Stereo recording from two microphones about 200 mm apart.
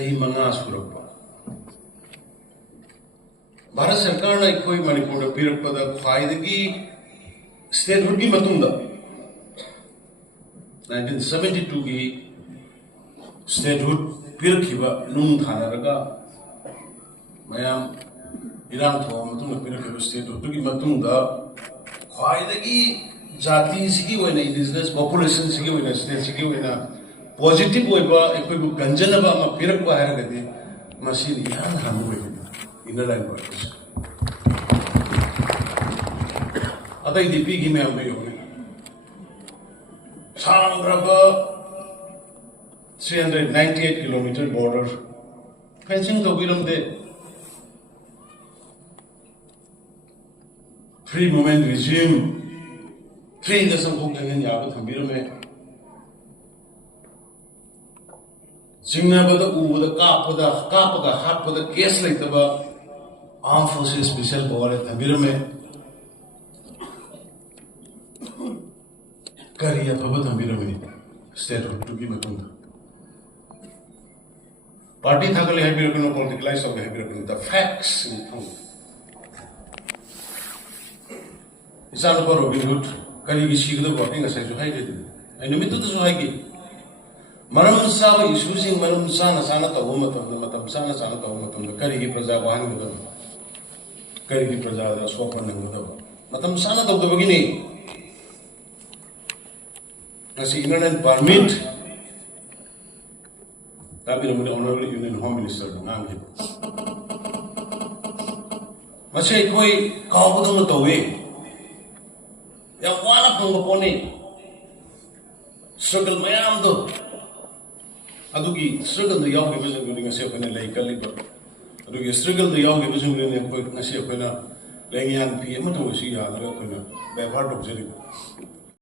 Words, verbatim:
ꯃꯉꯥ ꯁꯨꯔꯛꯄ ꯚꯥꯔꯠ ꯁꯔꯀꯥꯔꯅ ꯑꯩꯈꯣꯏ ꯃꯅꯤꯄꯨꯔꯗ ꯄꯤꯔꯛꯄꯗ ꯈ꯭ꯋꯥꯏꯗꯒꯤ ꯁ꯭ꯇꯦꯠꯍꯨꯗꯀꯤ ꯃꯇꯨꯡꯗ nineteen seventy-two ꯒꯤ ꯁ꯭ꯇꯦꯠꯍꯨꯗ ꯄꯤꯔꯛꯈꯤꯕ ꯅꯨꯡ ꯊꯥꯅꯔꯒ ꯃꯌꯥꯝ ꯏꯔꯥꯡ ꯊꯣꯛꯑ ꯃꯇꯨꯡꯗ ꯄꯤꯔꯛꯈꯤꯕ ꯁ꯭ꯇꯦꯠꯍꯨꯗꯇꯨꯒꯤ ꯃꯇꯨꯡꯗ ꯈ꯭ꯋꯥꯏꯗꯒꯤ ꯖꯥꯇꯤꯁꯤꯒꯤ ꯑꯣꯏꯅ ꯏꯟꯗꯤꯖꯤꯅꯁ ꯄꯣꯄꯨꯂꯦꯁꯟꯁꯤꯒꯤ ꯑꯣꯏꯅ ꯁ꯭ꯇꯦꯠꯁꯤꯒꯤ ꯑꯣꯏꯅ ꯄꯣꯖꯤꯇꯤቭ ꯑꯣꯏꯕ ꯑꯩꯈꯣꯏꯕꯨ ꯒꯟꯖꯅꯕ ꯑꯃ ꯄꯤꯔꯛꯄ ꯍꯥꯏꯔꯒꯗꯤ ꯃꯁꯤꯅꯤ ꯏꯍꯥꯟ ꯍꯥꯟꯕ ꯑꯣꯏꯕꯅꯤ ꯏꯟꯅꯔ ꯂꯥꯏꯟ ꯄꯣꯂꯤꯁꯤ ꯑꯇꯩꯗꯤ ꯄꯤꯈꯤ ꯃꯌꯥꯝꯗ ꯌꯧꯅꯤ ꯁꯥꯡꯈ꯭ꯔꯕ three hundred ninety-eight kilometer border fencing tꯧꯕꯤꯔꯝꯗꯦ free movement regime trainda samphok jangan yaba thambirame jingnabada ubada kapada kapaga hatpada case laitaba armed forces special power thambirame kari afaba thambirame statehood to be matunda party thagale habirabino politicalize of habirabino the facts in truth Isanapa Robin Hood karigi sigda voting asai so hai de ai numitu to so hai ki maram saba issue sing maram sana sana ta ho matam matam sana sana ta ho matam karigi praja wahan gada karigi praja da sopan nang gada matam sana ta gada begini nasi internet permit tapi namun honorable union home minister nang hi masai koi kaw budang to we yang wana pang poni struggle mayam do adugi struggle do yaw gi besang gi ngase phane lai kali ba adugi struggle do yaw gi besang gi ne ko ngase phane lai yan pi ma to si ya la ko na be var dok jeri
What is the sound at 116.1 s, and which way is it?
A man's voice, 65° left (ahead or behind).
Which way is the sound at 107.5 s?
60° left (ahead or behind).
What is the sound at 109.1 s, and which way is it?
A man's voice, 65° left (ahead or behind).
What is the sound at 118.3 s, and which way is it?
A man's voice, 60° left (ahead or behind).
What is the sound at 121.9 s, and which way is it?
A man's voice, 60° left (ahead or behind).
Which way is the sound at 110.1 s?
65° left (ahead or behind).